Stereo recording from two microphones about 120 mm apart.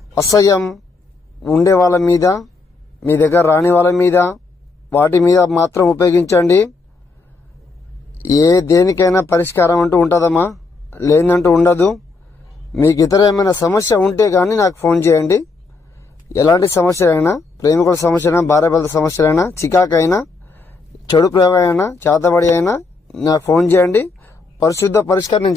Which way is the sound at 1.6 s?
25° left (ahead or behind).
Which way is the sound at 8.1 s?
25° left (ahead or behind).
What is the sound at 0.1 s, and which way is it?
Speech, 30° left (ahead or behind).